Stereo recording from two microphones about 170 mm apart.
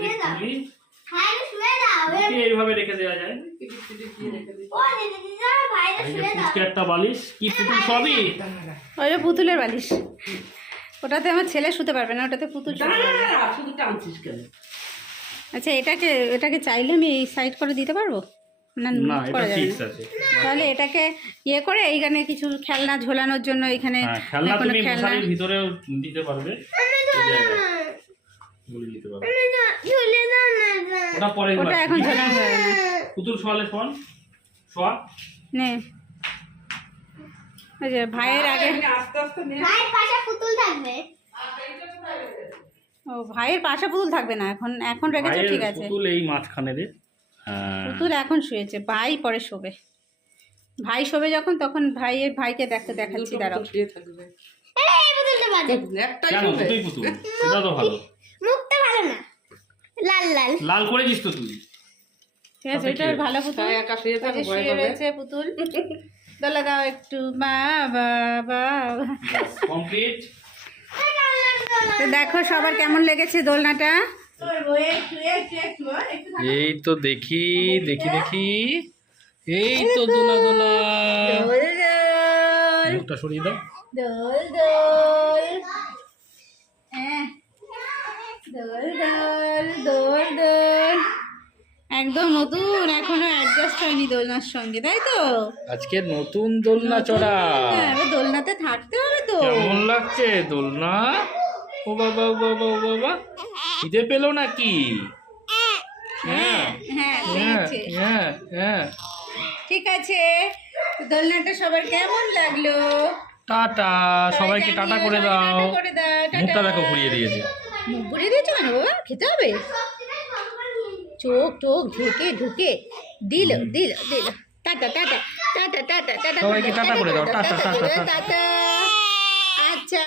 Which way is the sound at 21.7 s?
5° left (ahead or behind).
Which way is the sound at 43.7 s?
15° right (ahead or behind).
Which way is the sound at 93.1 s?
30° left (ahead or behind).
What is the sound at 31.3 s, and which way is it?
A woman's voice, 10° left (ahead or behind).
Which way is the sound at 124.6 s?
65° left (ahead or behind).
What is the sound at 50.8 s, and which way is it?
A woman's voice, 5° right (ahead or behind).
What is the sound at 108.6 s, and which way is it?
Speech, 25° left (ahead or behind).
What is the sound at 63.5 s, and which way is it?
Speech, 30° left (ahead or behind).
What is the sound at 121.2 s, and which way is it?
A child's voice, 55° left (ahead or behind).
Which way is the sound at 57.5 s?
30° left (ahead or behind).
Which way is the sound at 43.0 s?
Centre (ahead or behind).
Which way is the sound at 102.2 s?
10° left (ahead or behind).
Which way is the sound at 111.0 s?
60° left (ahead or behind).